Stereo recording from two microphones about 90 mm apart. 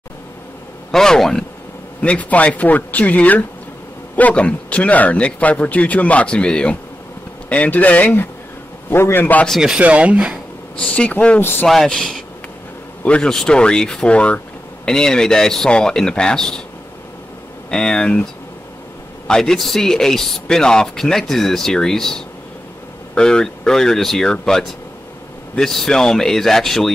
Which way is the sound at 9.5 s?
5° right (ahead or behind).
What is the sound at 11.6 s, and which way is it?
A man's voice, 5° left (ahead or behind).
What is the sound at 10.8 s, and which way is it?
A man's voice, 15° left (ahead or behind).